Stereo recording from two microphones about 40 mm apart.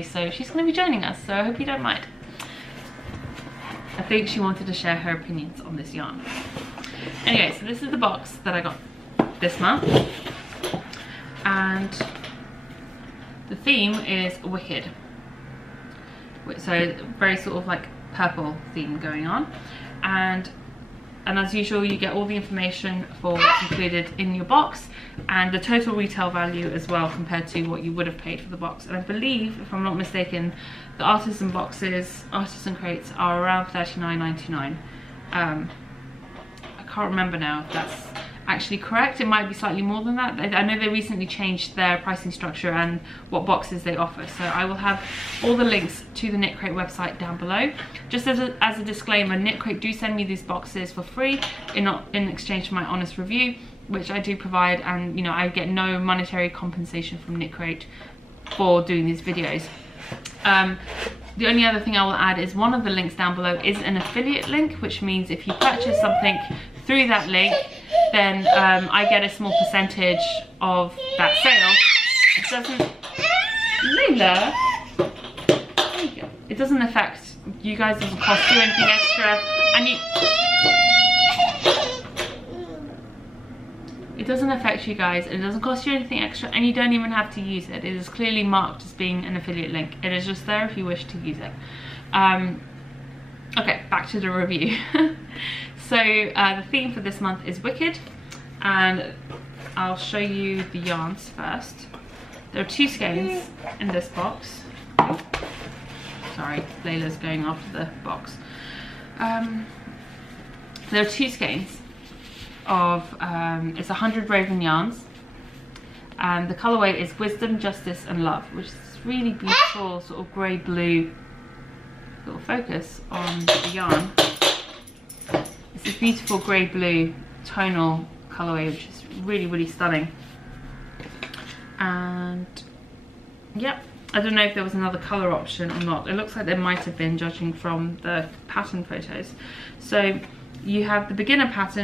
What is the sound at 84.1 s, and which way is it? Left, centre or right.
A woman's voice, centre.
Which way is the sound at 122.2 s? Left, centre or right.
Centre.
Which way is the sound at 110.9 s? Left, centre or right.
Centre.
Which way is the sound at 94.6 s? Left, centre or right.
Centre.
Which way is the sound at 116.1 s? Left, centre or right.
Centre.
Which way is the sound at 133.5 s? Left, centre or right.
Centre.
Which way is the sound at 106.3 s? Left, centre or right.
Centre.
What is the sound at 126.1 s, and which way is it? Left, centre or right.
Speech, centre.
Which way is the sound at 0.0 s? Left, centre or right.
Centre.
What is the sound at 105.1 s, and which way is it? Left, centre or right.
Chopping, centre.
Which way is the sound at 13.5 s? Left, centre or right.
Centre.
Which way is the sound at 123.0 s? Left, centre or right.
Centre.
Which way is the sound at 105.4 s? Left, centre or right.
Centre.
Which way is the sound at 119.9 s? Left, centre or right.
Centre.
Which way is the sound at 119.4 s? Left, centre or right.
Centre.